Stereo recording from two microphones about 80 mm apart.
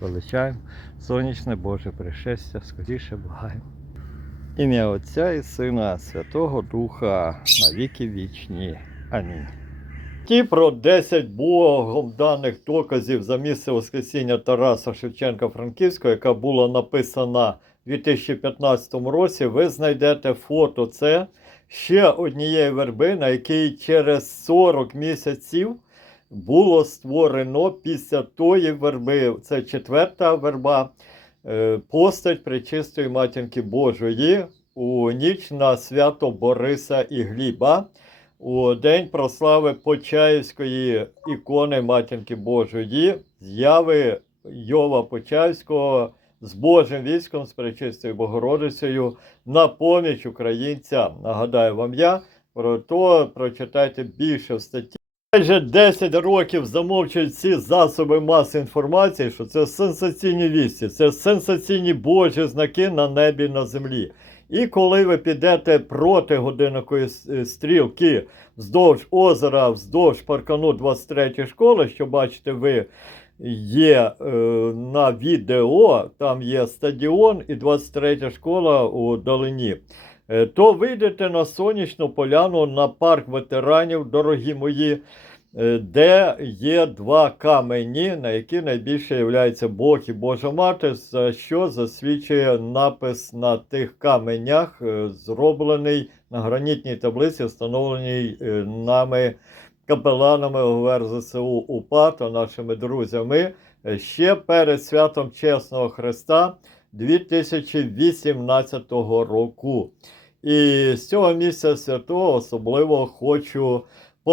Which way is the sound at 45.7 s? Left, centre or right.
Left.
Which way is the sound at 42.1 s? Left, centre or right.
Left.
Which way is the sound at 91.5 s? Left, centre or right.
Left.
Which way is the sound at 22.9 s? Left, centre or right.
Left.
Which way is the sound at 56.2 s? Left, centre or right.
Centre.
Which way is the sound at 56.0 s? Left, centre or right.
Centre.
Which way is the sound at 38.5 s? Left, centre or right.
Left.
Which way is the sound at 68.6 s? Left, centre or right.
Left.